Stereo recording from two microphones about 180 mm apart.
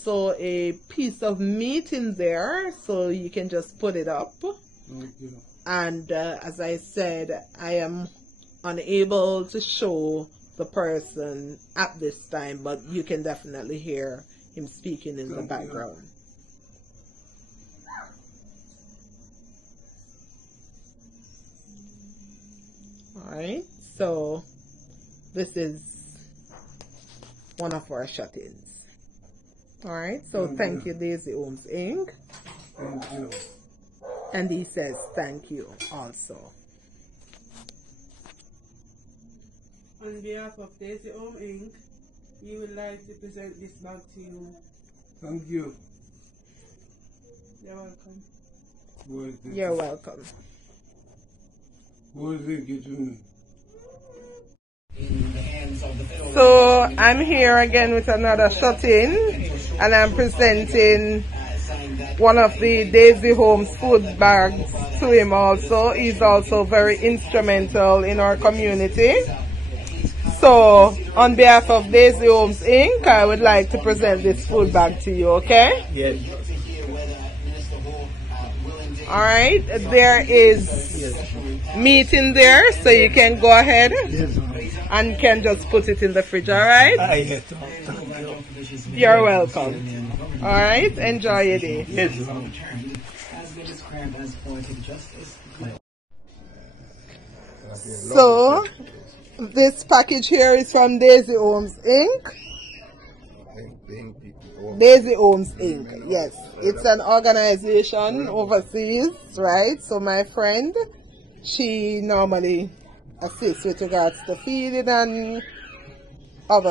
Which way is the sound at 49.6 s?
10° right (ahead or behind).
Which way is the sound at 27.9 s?
10° right (ahead or behind).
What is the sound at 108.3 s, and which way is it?
A man's voice, 30° right (ahead or behind).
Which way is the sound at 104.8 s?
35° right (ahead or behind).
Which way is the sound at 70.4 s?
5° right (ahead or behind).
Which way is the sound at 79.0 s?
10° right (ahead or behind).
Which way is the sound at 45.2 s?
10° left (ahead or behind).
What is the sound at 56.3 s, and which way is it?
Speech, 10° right (ahead or behind).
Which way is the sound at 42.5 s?
30° right (ahead or behind).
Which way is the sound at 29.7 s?
10° right (ahead or behind).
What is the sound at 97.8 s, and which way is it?
A woman's voice, 20° right (ahead or behind).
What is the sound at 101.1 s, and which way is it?
A woman's voice, 30° right (ahead or behind).